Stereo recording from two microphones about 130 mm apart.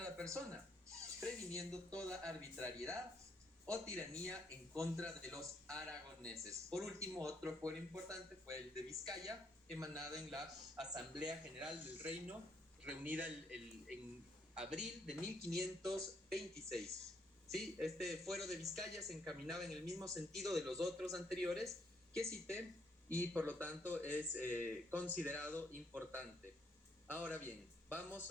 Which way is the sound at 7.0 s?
25° right (ahead or behind).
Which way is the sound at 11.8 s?
15° right (ahead or behind).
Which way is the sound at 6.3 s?
25° right (ahead or behind).